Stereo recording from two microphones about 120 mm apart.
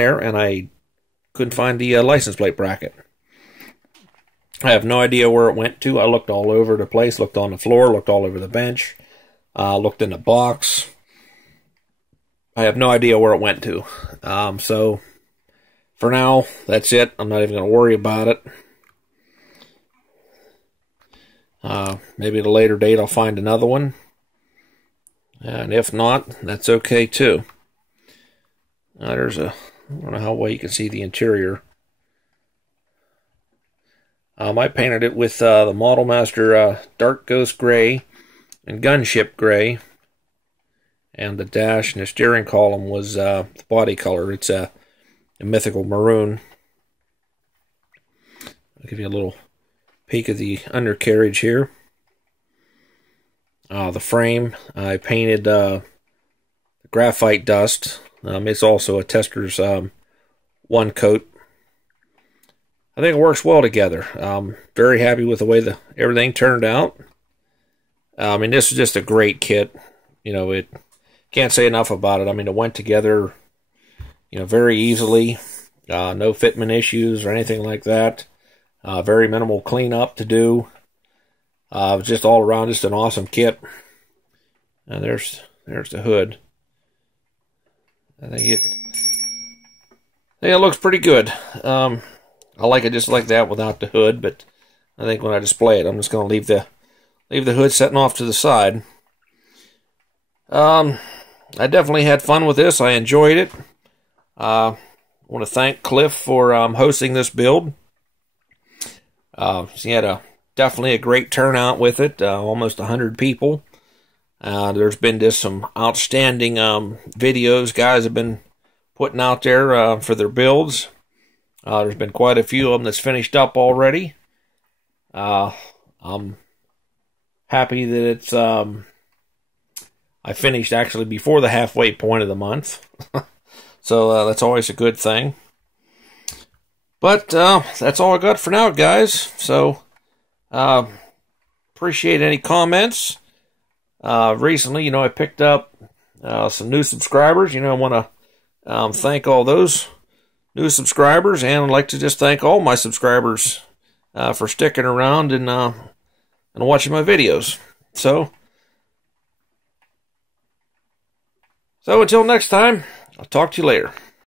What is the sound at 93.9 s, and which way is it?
Speech, 10° left (ahead or behind).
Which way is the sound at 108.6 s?
5° left (ahead or behind).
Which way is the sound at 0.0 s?
15° left (ahead or behind).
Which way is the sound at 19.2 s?
10° left (ahead or behind).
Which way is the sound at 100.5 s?
10° left (ahead or behind).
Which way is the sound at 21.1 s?
5° left (ahead or behind).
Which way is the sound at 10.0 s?
5° right (ahead or behind).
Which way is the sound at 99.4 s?
Centre (ahead or behind).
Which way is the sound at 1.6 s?
Centre (ahead or behind).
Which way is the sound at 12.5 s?
15° left (ahead or behind).